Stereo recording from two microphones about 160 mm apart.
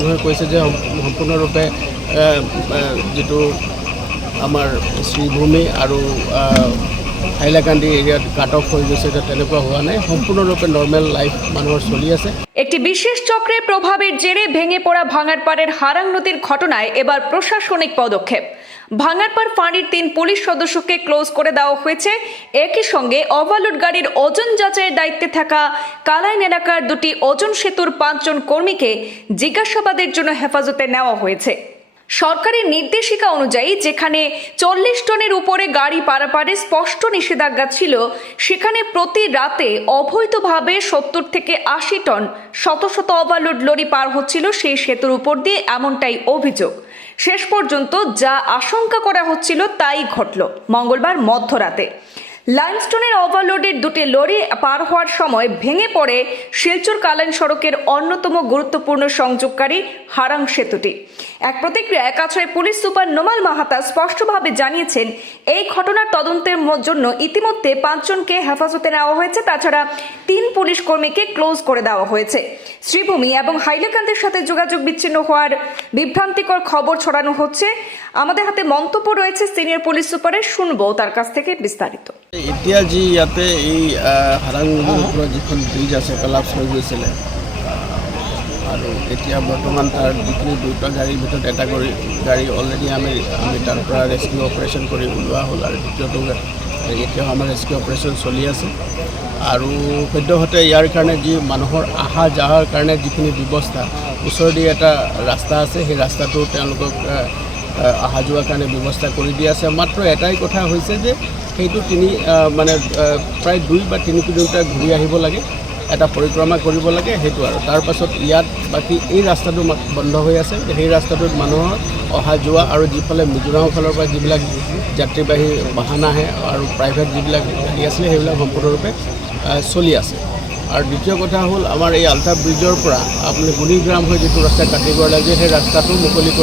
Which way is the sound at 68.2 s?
15° left (ahead or behind).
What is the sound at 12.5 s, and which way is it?
A woman's voice, centre (ahead or behind).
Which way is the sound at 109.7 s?
5° right (ahead or behind).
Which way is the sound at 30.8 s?
15° left (ahead or behind).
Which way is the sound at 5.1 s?
5° right (ahead or behind).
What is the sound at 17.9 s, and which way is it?
A woman's voice, centre (ahead or behind).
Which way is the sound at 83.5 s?
35° right (ahead or behind).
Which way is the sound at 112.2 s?
5° right (ahead or behind).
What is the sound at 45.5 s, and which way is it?
A woman's voice, 5° left (ahead or behind).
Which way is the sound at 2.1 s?
Centre (ahead or behind).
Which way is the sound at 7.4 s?
5° right (ahead or behind).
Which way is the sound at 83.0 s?
5° right (ahead or behind).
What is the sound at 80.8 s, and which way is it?
A woman's voice, 15° left (ahead or behind).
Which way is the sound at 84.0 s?
10° right (ahead or behind).